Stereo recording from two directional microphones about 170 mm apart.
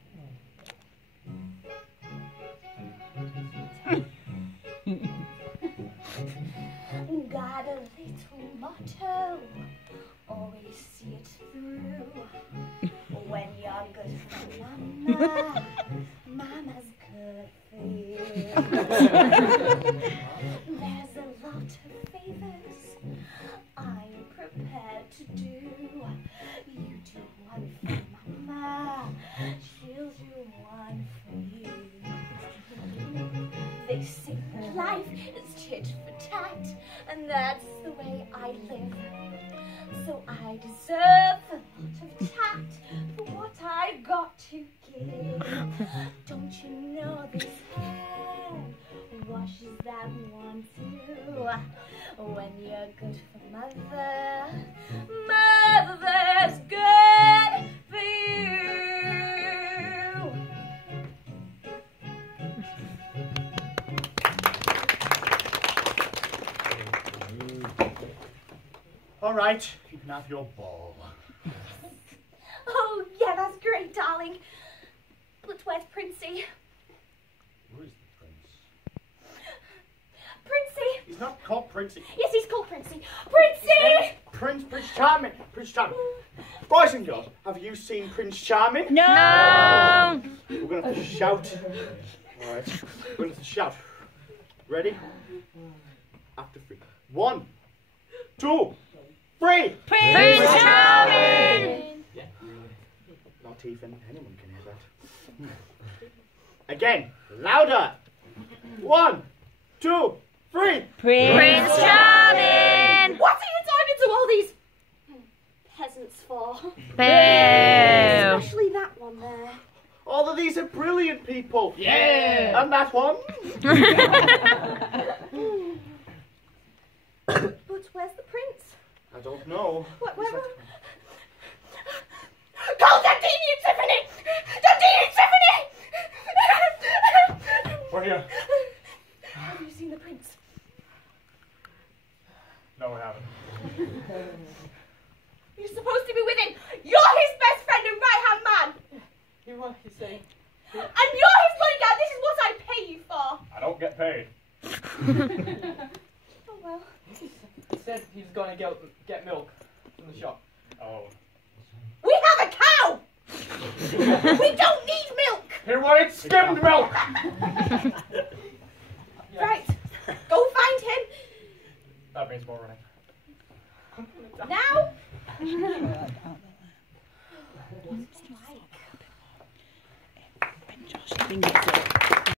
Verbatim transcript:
Got a little motto, always see it through. When you're good for mama, mama's good for you. There's a lot of favors I'm prepared to do. You do one for mama, she'll do one for you. They say that life is tit for tat, and that's the way I live. So I deserve a lot of tact for what I got to give. Don't you know this hair washes that one too? When you're good for mother, mother's good for you. All right, you can have your ball. Oh, yeah, that's great, darling. But where's Princey? Where is the prince? Princey! He's not called Princey. Yes, he's called Princey. Princey! Prince, Prince Charming. Prince Charming. Boys and girls, have you seen Prince Charming? No! no. We're going to have to shout. All right, we're going to have to shout. Ready? After three. One, two, three! Prince, Prince Charming! Yeah. Not even anyone can hear that. Again, louder! One, two, three! Prince, Prince Charming! What are you talking to all these peasants for? Boo! Especially that one there. All of these are brilliant people. Yeah! And that one. But where's the prince? I don't know. What, where, where? Call Dundee and Tiffany! Dundee and Tiffany! We're here. Have you seen the prince? No, I haven't. You're supposed to be with him. You're his best friend and right-hand man. You what you say? And you're his bodyguard. This is what I pay you for. I don't get paid. Oh, well. He said he was going to get, get milk from the shop. Oh. We have a cow! We don't need milk! Here, what? It's skimmed milk! Yeah. Right. Go find him. That means more running. Now? What's it like?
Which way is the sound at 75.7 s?
5° right (ahead or behind).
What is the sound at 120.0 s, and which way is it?
A man's voice, centre (ahead or behind).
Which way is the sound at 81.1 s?
Centre (ahead or behind).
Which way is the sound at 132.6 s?
10° right (ahead or behind).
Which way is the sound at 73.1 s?
15° right (ahead or behind).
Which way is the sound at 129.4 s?
5° right (ahead or behind).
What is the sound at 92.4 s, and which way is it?
Speech, centre (ahead or behind).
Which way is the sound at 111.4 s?
10° right (ahead or behind).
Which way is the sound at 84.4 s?
Centre (ahead or behind).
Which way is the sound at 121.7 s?
50° left (ahead or behind).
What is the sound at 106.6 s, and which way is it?
Speech, 5° right (ahead or behind).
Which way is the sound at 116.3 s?
5° left (ahead or behind).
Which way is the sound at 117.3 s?
5° right (ahead or behind).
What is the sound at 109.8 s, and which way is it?
Speech, centre (ahead or behind).